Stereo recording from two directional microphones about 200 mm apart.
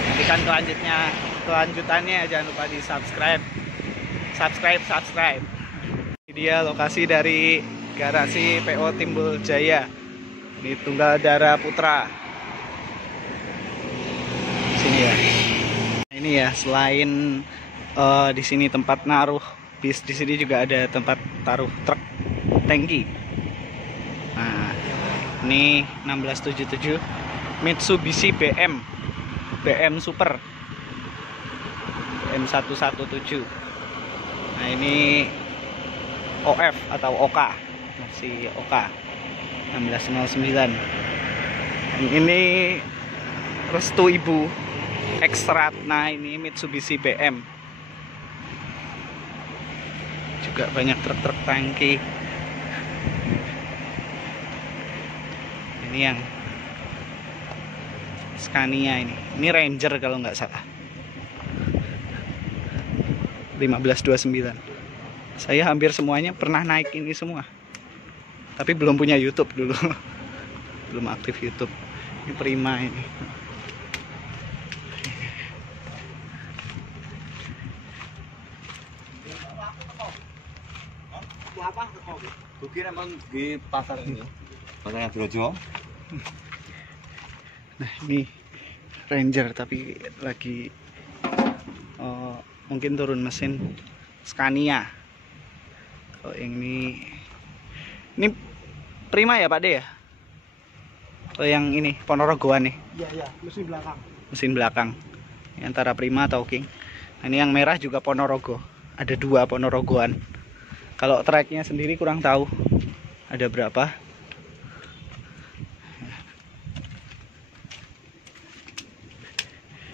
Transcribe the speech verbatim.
Nantikan kelanjutnya, kelanjutannya jangan lupa di subscribe, subscribe, subscribe. Ini dia lokasi dari garasi P O Timbul Jaya di Tunggal Dara Putra. Sini ya. Ini ya, selain uh, di sini tempat naruh bis, di sini juga ada tempat taruh truk tangki. Nah, ini enam belas tujuh puluh tujuh Mitsubishi B M B M Super B M seratus tujuh belas. Nah, ini O F atau O K, masih O K enam belas nol sembilan. Ini restu ibu X Ratna, ini Mitsubishi B M. Juga banyak truk-truk tangki. Ini yang Scania ini. Ini Ranger kalau nggak salah. lima belas dua puluh sembilan. Saya hampir semuanya pernah naik ini semua. Tapi belum punya YouTube dulu. Belum aktif YouTube. Ini Prima ini. Apa? Bukir emang di pasar ini. Pasarnya Brojo. Nah, ini Ranger tapi lagi oh, mungkin turun mesin Scania. Kalau yang ini ini Prima ya Pak De ya? Kalau yang ini Ponorogoan nih. Iya, iya, mesin belakang. Mesin belakang. Ini antara Prima atau King. Nah, ini yang merah juga Ponorogo. Ada dua Ponorogoan. Kalau tracknya sendiri kurang tahu ada berapa.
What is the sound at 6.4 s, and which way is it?
Speech, centre (ahead or behind).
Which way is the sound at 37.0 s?
25° left (ahead or behind).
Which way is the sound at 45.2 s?
Centre (ahead or behind).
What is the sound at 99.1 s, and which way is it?
Speech, 10° left (ahead or behind).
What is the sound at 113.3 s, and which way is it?
Speech, 10° left (ahead or behind).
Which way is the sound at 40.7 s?
40° left (ahead or behind).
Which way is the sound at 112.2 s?
10° right (ahead or behind).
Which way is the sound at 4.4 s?
5° left (ahead or behind).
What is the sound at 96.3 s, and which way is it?
Speech, 5° right (ahead or behind).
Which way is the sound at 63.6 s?
15° left (ahead or behind).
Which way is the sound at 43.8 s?
10° right (ahead or behind).